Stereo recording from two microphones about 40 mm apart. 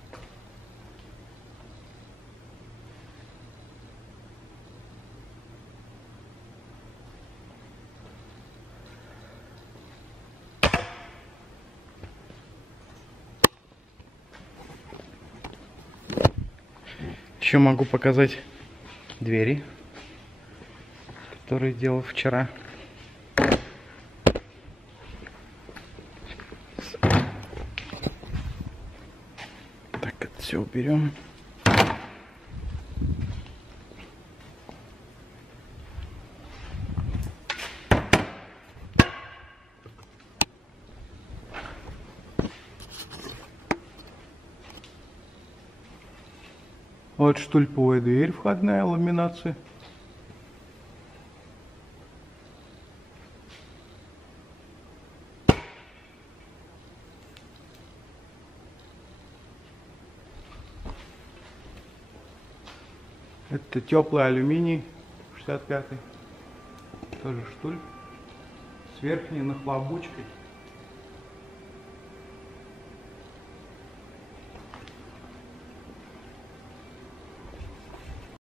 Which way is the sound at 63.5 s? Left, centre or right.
Centre.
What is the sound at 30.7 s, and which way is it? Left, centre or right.
Door, centre.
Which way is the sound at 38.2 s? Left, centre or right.
Centre.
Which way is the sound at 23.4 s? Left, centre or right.
Left.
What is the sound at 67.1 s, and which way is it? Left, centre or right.
Speech, centre.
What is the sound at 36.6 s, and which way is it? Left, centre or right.
Arrow, centre.